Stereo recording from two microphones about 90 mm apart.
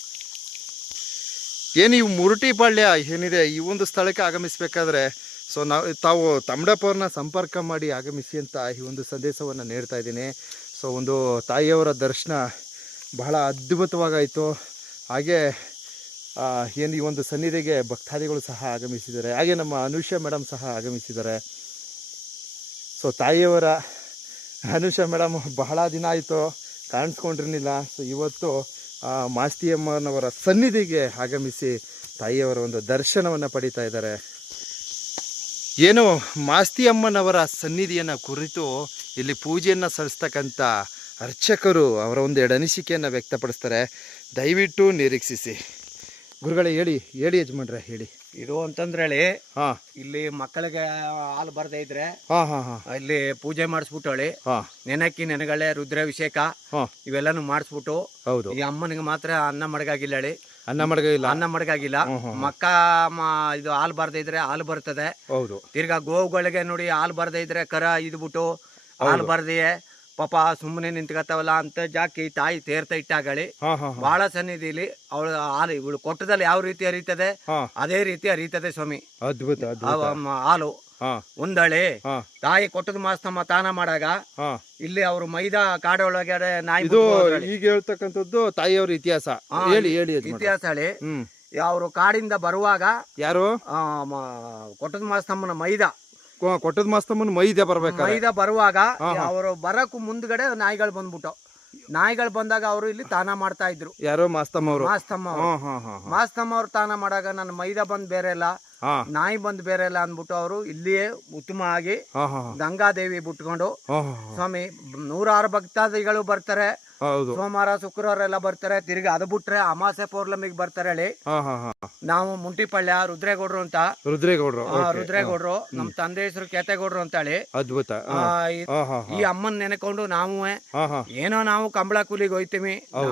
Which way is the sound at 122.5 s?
45° right (ahead or behind).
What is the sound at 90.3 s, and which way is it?
Speech, 5° right (ahead or behind).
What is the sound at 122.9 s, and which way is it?
Speech, 20° right (ahead or behind).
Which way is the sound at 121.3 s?
Centre (ahead or behind).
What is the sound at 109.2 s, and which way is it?
Speech, 15° right (ahead or behind).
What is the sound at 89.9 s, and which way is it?
Speech, 20° right (ahead or behind).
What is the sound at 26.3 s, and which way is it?
Speech, 25° right (ahead or behind).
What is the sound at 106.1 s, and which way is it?
Speech, 5° right (ahead or behind).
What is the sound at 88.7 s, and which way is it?
Speech, 10° left (ahead or behind).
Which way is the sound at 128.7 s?
5° left (ahead or behind).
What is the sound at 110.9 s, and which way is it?
Speech, 5° right (ahead or behind).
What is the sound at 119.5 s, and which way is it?
Speech, 30° right (ahead or behind).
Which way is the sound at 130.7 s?
5° left (ahead or behind).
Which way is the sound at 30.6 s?
25° right (ahead or behind).